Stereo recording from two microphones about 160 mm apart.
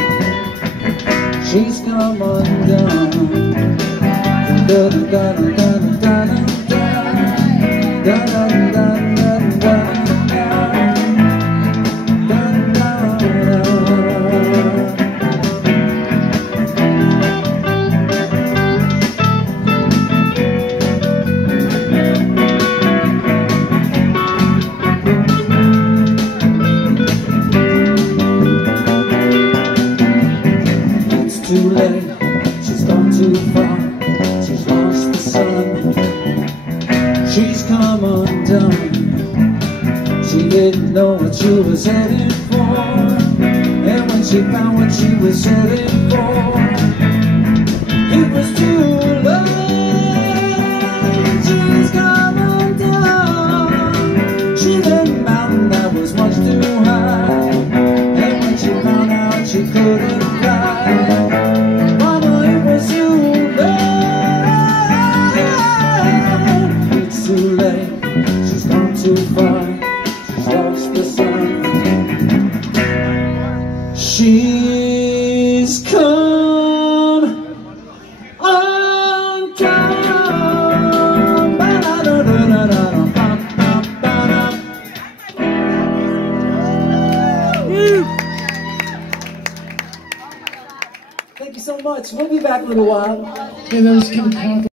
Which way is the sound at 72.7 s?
10° left (ahead or behind).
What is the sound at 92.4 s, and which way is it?
Speech, 30° left (ahead or behind).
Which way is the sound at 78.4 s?
35° left (ahead or behind).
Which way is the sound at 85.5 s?
25° left (ahead or behind).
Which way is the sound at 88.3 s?
60° right (ahead or behind).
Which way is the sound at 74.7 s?
35° left (ahead or behind).